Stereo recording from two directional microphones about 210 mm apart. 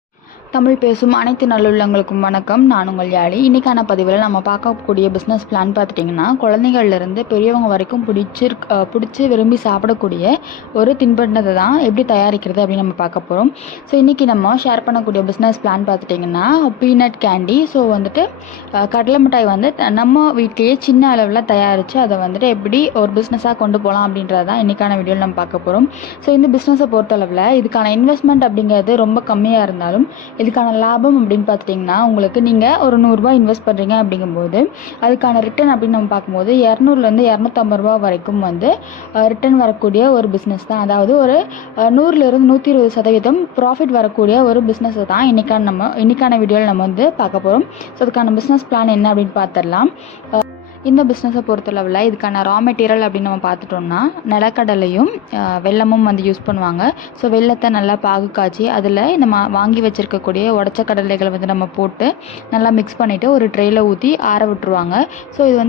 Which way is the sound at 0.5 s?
50° left (ahead or behind).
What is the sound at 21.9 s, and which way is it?
A woman's voice, 40° left (ahead or behind).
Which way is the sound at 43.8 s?
45° left (ahead or behind).